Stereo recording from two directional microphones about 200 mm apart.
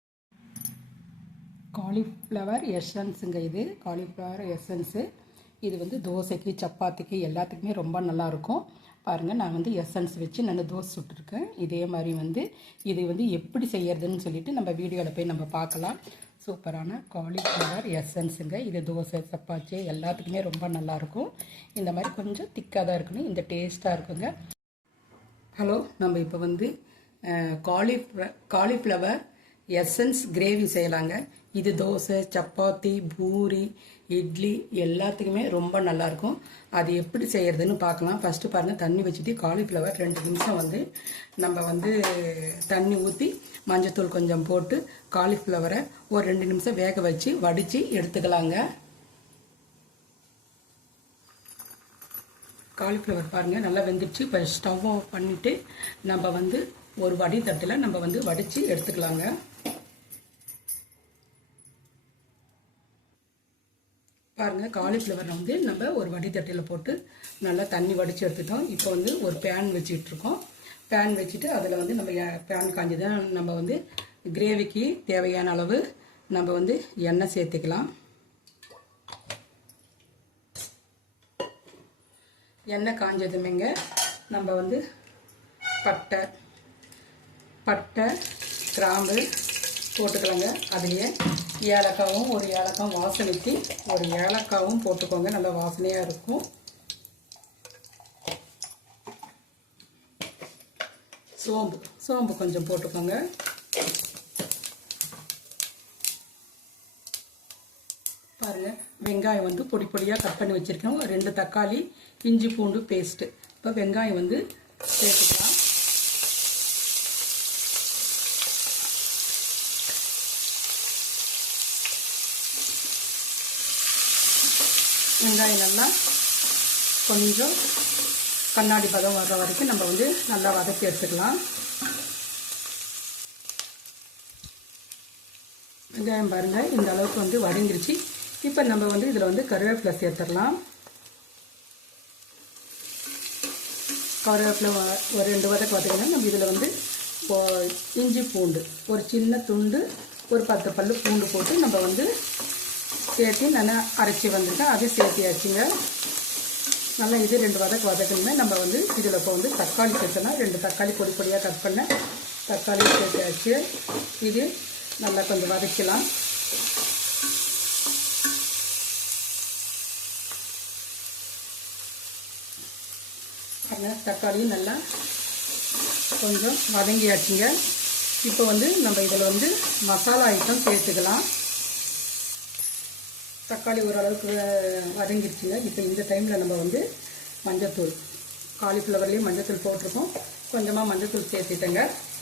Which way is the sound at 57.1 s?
60° left (ahead or behind).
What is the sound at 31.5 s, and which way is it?
Speech, 50° left (ahead or behind).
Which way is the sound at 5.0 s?
5° left (ahead or behind).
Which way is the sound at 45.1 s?
55° left (ahead or behind).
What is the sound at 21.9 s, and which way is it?
A woman's voice, 5° left (ahead or behind).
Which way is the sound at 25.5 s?
45° left (ahead or behind).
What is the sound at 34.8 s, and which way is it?
Speech, 40° left (ahead or behind).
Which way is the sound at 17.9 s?
5° left (ahead or behind).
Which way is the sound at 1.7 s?
Centre (ahead or behind).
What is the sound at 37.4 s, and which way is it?
Speech, 50° left (ahead or behind).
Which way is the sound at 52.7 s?
60° left (ahead or behind).